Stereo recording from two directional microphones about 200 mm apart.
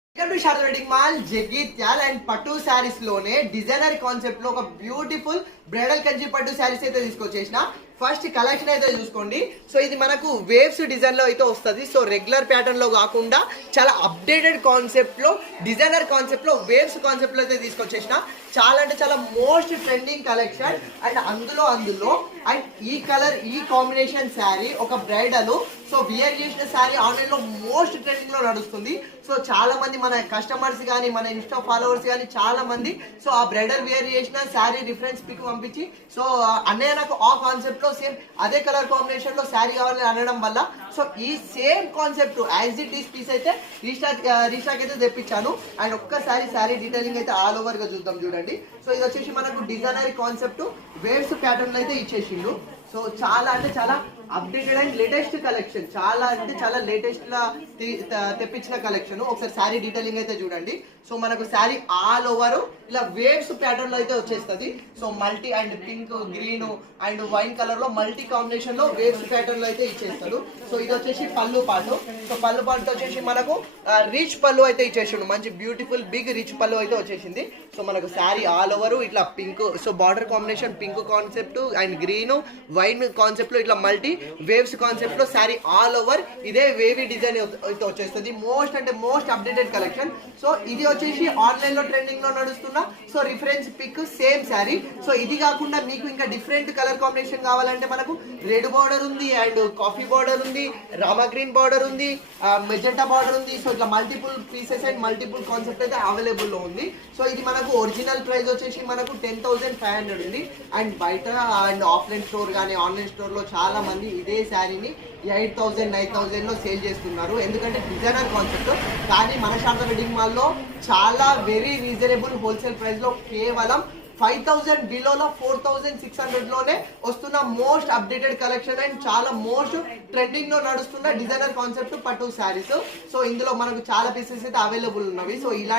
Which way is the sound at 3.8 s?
20° right (ahead or behind).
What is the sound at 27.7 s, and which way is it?
Speech, 15° right (ahead or behind).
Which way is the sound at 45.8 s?
15° right (ahead or behind).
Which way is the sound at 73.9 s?
40° right (ahead or behind).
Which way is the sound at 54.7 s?
15° right (ahead or behind).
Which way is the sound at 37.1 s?
20° right (ahead or behind).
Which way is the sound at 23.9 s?
20° right (ahead or behind).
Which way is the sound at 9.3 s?
50° right (ahead or behind).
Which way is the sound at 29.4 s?
15° right (ahead or behind).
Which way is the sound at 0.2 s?
15° right (ahead or behind).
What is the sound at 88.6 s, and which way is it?
Speech, 20° right (ahead or behind).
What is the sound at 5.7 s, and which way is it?
A woman's voice, 15° right (ahead or behind).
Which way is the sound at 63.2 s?
25° right (ahead or behind).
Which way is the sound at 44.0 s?
15° right (ahead or behind).